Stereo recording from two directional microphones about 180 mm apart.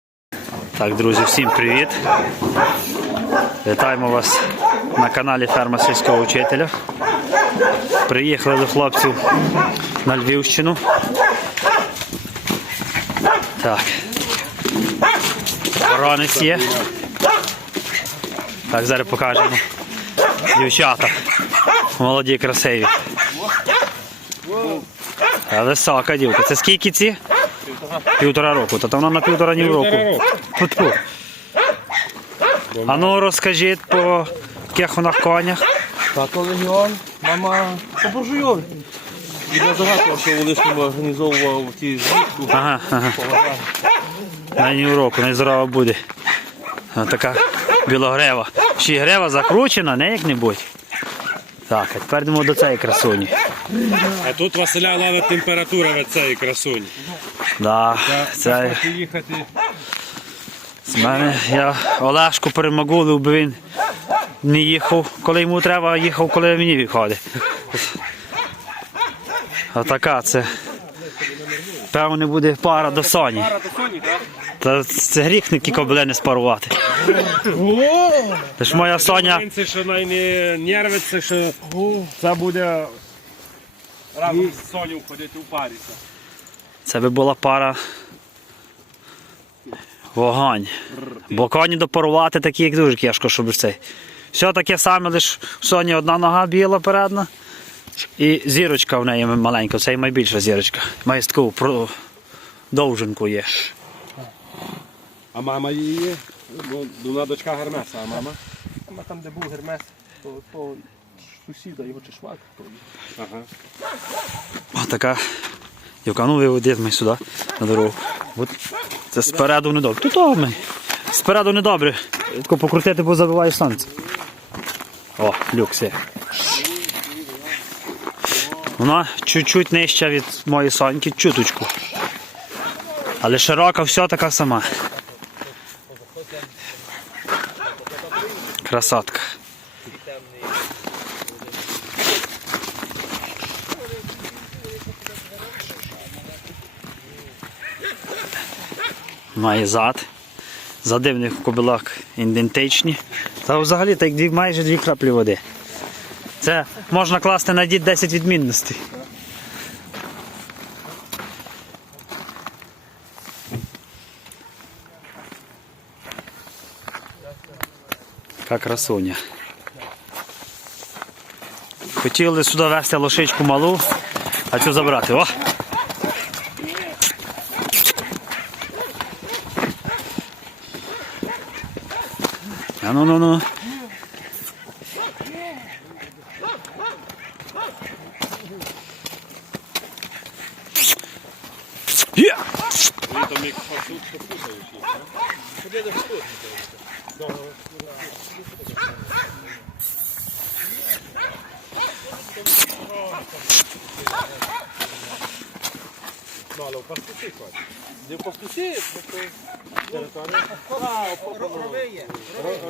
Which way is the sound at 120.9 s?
5° right (ahead or behind).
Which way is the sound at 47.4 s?
50° left (ahead or behind).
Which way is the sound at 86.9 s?
5° right (ahead or behind).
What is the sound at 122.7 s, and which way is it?
Speech, 10° right (ahead or behind).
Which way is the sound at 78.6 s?
10° right (ahead or behind).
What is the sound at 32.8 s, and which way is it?
Speech, 5° right (ahead or behind).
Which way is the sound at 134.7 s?
20° left (ahead or behind).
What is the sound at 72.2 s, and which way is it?
Speech, 20° right (ahead or behind).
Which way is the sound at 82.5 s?
5° left (ahead or behind).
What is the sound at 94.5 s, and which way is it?
Speech, 10° right (ahead or behind).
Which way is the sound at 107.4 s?
20° left (ahead or behind).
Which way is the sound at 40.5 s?
30° left (ahead or behind).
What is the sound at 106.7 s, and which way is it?
Speech, 30° left (ahead or behind).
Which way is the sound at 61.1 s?
Centre (ahead or behind).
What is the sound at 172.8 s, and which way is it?
Speech, 10° right (ahead or behind).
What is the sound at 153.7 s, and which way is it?
Speech, 15° left (ahead or behind).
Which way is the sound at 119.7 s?
30° right (ahead or behind).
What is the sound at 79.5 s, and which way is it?
Speech, 30° left (ahead or behind).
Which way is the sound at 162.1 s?
20° left (ahead or behind).